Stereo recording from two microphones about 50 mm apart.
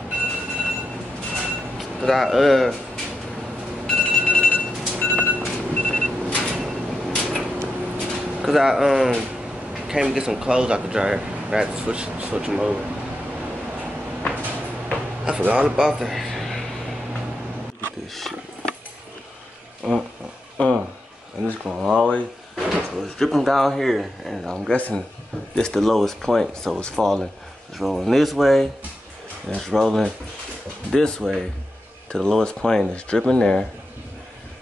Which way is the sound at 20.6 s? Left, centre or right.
Left.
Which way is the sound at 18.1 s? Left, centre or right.
Centre.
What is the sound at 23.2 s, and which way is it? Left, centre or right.
Speech, centre.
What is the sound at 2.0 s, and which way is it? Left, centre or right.
Speech, centre.